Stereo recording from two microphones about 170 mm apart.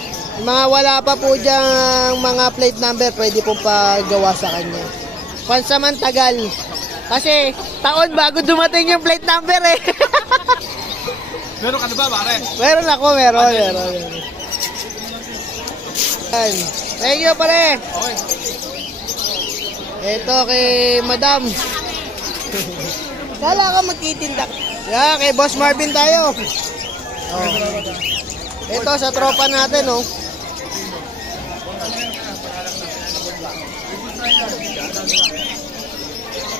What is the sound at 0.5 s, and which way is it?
Speech, 10° right (ahead or behind).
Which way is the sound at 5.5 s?
5° right (ahead or behind).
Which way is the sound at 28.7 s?
5° right (ahead or behind).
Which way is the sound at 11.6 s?
20° left (ahead or behind).